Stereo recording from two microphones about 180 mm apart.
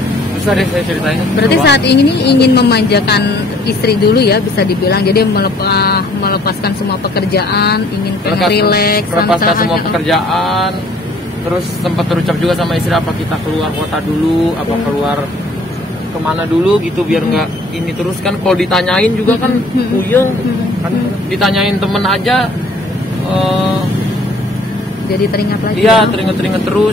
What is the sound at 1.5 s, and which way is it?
Speech, 65° left (ahead or behind).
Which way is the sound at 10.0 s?
Centre (ahead or behind).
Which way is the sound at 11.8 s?
Centre (ahead or behind).